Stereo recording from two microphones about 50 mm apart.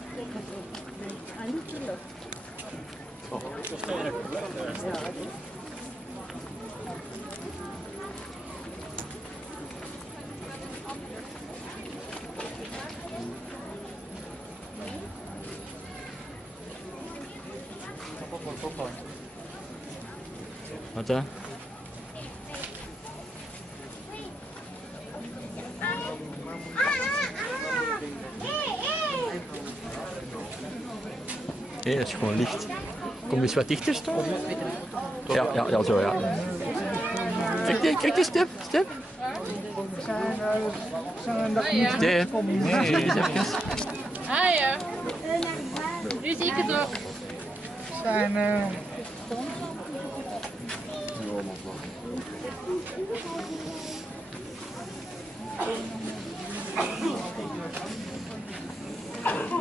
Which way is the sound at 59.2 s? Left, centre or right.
Left.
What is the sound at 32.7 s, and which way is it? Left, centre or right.
Chatter, centre.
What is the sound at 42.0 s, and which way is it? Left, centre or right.
Speech, centre.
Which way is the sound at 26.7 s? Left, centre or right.
Centre.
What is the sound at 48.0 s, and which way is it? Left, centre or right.
Speech, right.